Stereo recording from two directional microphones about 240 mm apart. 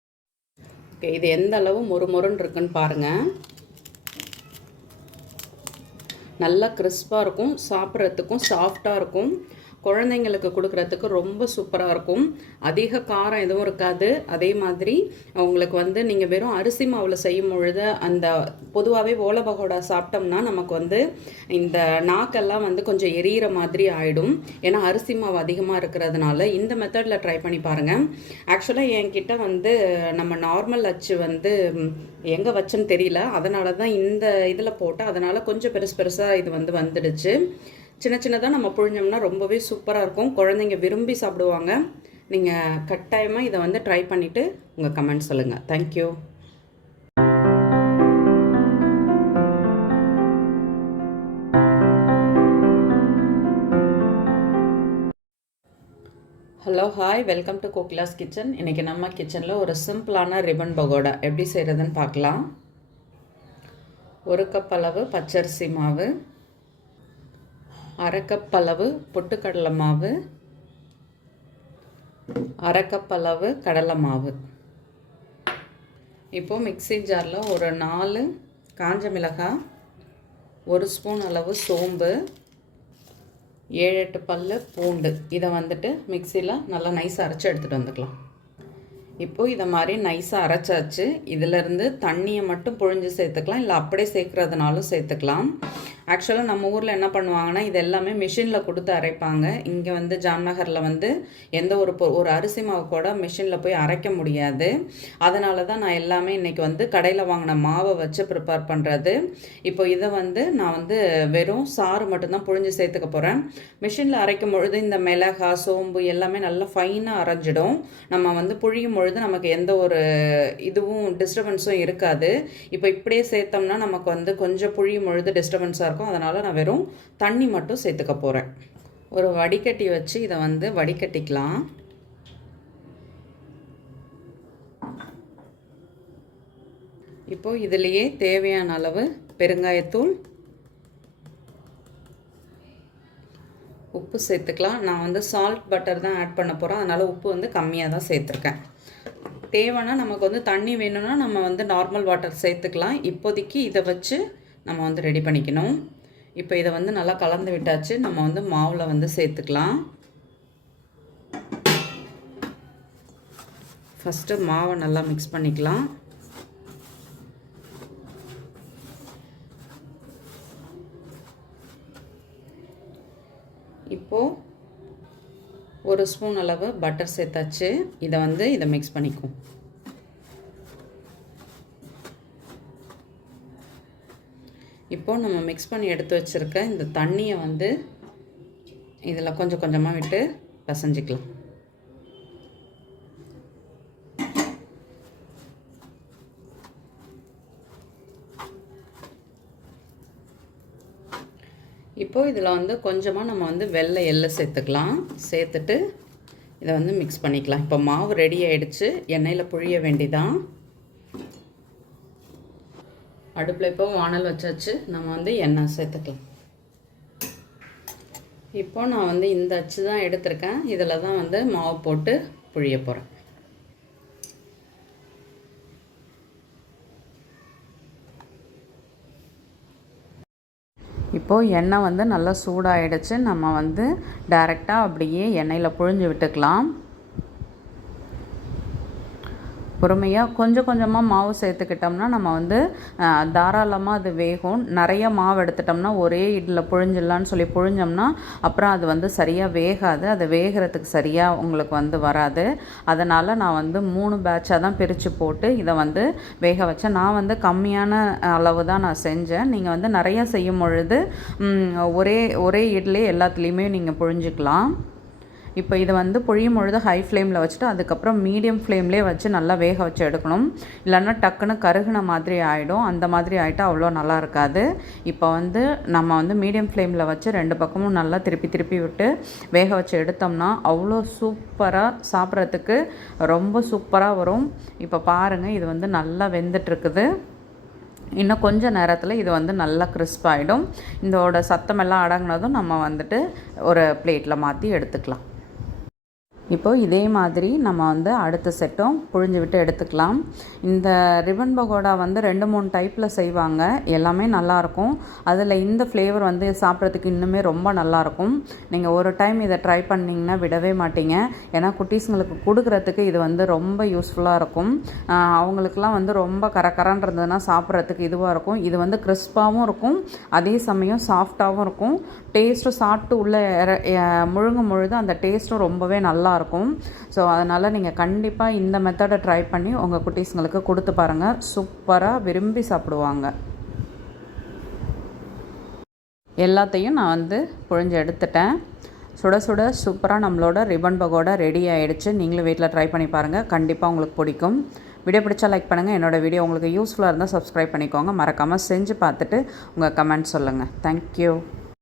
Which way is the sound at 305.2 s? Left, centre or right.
Centre.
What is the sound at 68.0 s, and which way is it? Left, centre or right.
A woman's voice, left.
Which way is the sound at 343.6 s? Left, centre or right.
Centre.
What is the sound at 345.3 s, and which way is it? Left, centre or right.
A woman's voice, centre.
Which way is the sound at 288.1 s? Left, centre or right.
Centre.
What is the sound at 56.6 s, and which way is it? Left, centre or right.
A woman's voice, left.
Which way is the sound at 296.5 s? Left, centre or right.
Centre.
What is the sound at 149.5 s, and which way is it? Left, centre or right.
A woman's voice, left.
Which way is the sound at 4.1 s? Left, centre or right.
Centre.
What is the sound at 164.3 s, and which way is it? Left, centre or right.
Speech, left.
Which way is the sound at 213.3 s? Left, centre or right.
Left.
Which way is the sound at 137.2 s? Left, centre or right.
Left.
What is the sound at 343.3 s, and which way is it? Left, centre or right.
Speech, centre.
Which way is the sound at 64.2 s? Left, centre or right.
Left.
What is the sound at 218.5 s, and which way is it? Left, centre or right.
A woman's voice, left.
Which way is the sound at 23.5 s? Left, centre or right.
Left.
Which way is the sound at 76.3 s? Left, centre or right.
Left.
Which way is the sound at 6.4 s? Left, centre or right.
Left.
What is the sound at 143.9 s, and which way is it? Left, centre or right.
A woman's voice, left.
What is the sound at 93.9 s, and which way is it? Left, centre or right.
A woman's voice, left.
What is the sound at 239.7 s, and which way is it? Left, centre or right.
A woman's voice, centre.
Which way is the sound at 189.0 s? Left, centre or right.
Left.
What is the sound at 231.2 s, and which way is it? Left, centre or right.
A woman's voice, centre.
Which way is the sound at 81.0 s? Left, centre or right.
Left.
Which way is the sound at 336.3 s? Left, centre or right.
Centre.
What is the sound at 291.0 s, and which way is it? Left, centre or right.
A woman's voice, centre.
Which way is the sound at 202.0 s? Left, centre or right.
Left.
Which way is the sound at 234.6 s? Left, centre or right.
Centre.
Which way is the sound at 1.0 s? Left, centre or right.
Left.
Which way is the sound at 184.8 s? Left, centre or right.
Left.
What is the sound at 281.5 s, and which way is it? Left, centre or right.
A woman's voice, centre.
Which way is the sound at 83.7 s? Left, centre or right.
Left.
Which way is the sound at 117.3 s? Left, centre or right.
Left.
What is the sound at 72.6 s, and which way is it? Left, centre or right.
A woman's voice, left.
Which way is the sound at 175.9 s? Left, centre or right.
Left.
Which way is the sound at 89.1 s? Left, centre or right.
Left.